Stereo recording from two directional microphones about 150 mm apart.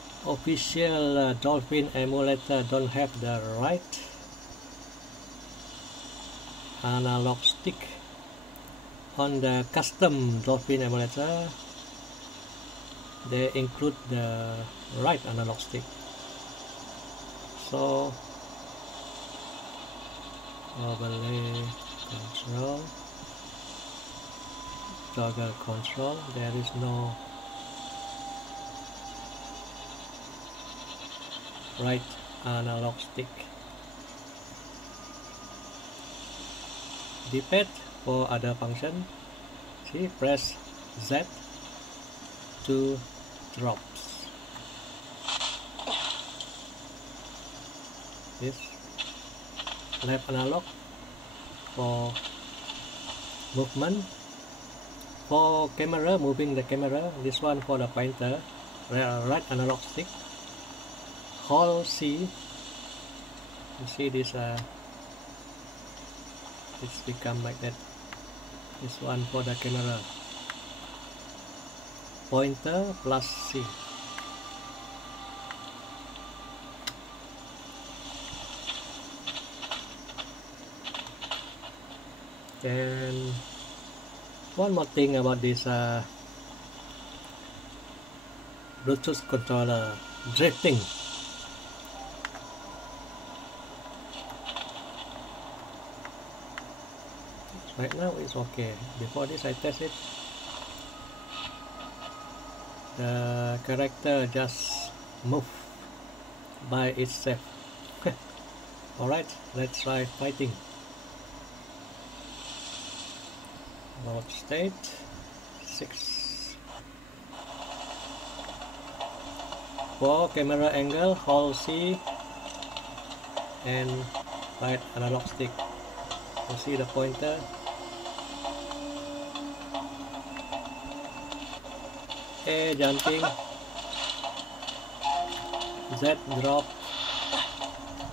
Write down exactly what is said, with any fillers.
official uh, dolphin amulet uh, don't have the right analog stick. On the custom dolphin amulet, uh, they include the right analog stick. So overlay control, toggle control, there is no right analog stick. D-pad for other function. See, press Z to drop. This left analog for movement. For camera, moving the camera. This one for the pointer, right analog stick. Hold C. You see this, uh, it's become like that. This one for the camera. Pointer plus C. Then one more thing about this uh, Bluetooth controller, drifting. Right now it's okay. Before this I test it. The character just move by itself. Alright, let's try fighting. Mode state six. For camera angle, hold C and right analog stick. You see the pointer. A jumping, Z drop,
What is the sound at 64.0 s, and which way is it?
Speech, 40° left (ahead or behind).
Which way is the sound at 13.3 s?
45° left (ahead or behind).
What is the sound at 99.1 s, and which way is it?
Speech, 40° left (ahead or behind).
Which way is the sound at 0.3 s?
35° left (ahead or behind).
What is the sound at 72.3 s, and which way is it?
Speech, 40° left (ahead or behind).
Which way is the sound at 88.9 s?
40° left (ahead or behind).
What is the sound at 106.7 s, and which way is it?
Speech, 35° left (ahead or behind).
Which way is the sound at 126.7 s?
45° left (ahead or behind).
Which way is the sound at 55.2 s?
45° left (ahead or behind).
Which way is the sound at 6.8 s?
45° left (ahead or behind).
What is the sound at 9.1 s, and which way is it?
Speech, 45° left (ahead or behind).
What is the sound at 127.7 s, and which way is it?
Printer, centre (ahead or behind).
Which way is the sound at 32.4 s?
45° left (ahead or behind).